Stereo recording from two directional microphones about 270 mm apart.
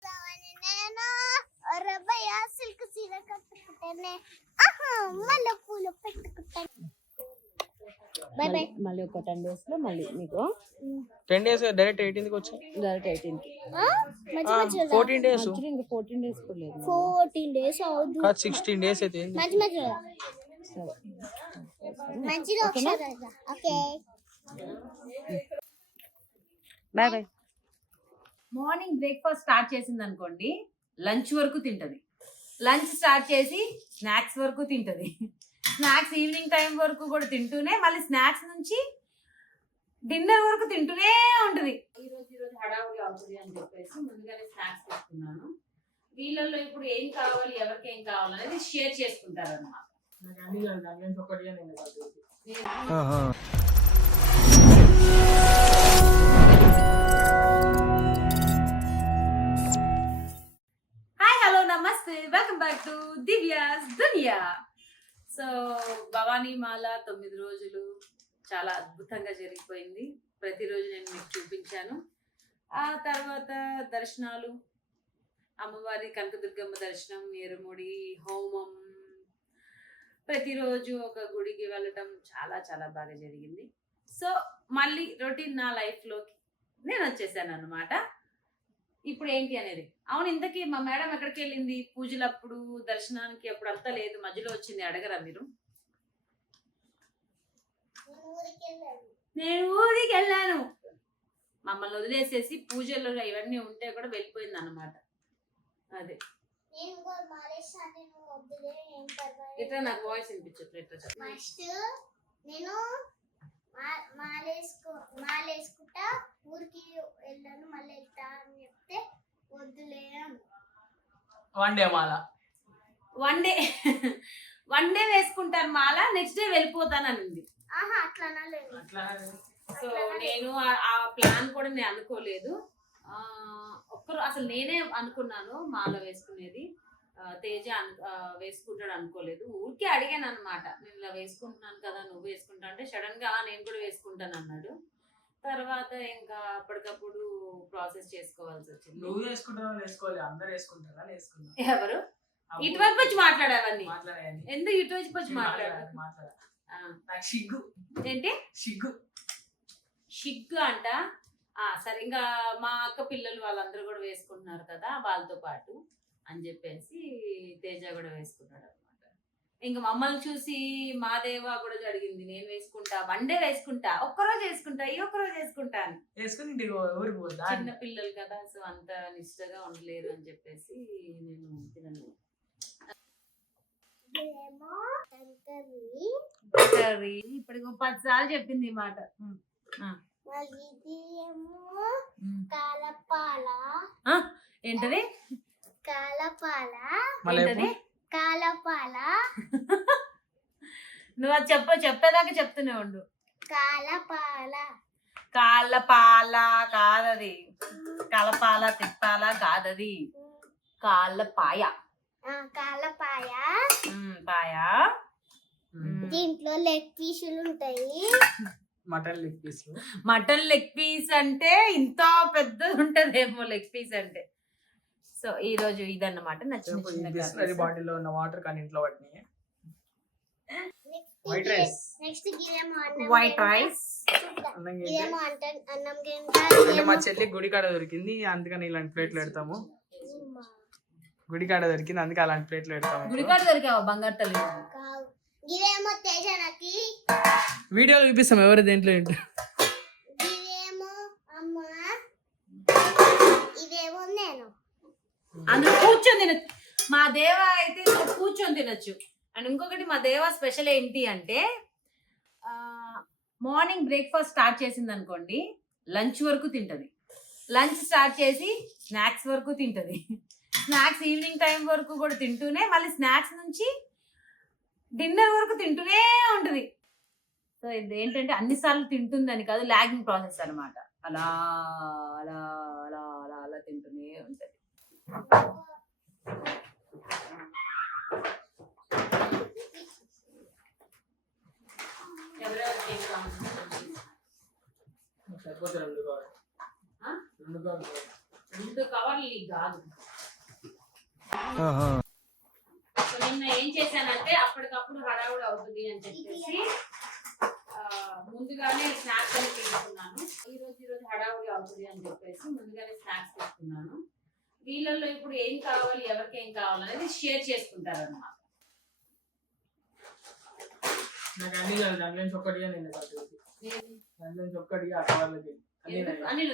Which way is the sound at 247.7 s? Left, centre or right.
Centre.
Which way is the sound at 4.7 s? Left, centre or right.
Centre.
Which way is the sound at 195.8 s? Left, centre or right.
Centre.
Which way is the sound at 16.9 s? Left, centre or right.
Right.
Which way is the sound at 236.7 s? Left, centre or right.
Centre.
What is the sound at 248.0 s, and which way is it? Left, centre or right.
Speech, right.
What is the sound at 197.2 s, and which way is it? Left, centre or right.
Child singing, centre.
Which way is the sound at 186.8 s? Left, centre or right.
Centre.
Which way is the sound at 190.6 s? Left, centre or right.
Centre.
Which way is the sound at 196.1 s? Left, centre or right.
Centre.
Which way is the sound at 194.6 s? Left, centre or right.
Centre.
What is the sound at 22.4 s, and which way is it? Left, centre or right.
Speech, centre.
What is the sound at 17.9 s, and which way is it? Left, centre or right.
Speech, centre.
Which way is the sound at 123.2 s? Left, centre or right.
Centre.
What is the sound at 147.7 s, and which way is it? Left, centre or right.
Speech, centre.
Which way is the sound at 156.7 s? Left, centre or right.
Centre.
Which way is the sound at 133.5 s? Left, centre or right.
Centre.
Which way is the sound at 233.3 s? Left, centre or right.
Centre.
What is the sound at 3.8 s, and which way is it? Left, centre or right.
Babbling, centre.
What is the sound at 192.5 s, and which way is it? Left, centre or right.
Child singing, centre.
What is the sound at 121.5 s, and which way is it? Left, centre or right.
A woman's voice, centre.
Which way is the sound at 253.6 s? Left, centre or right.
Centre.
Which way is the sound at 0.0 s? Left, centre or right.
Centre.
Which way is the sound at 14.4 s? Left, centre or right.
Centre.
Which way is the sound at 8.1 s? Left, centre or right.
Centre.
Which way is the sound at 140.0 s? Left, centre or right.
Centre.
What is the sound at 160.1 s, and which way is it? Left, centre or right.
Speech, centre.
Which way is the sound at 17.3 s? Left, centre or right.
Centre.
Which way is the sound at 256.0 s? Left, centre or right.
Centre.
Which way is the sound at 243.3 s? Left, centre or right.
Centre.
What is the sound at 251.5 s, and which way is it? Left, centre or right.
Babbling, centre.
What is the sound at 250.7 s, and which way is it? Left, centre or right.
Child singing, centre.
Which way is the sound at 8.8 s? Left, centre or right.
Centre.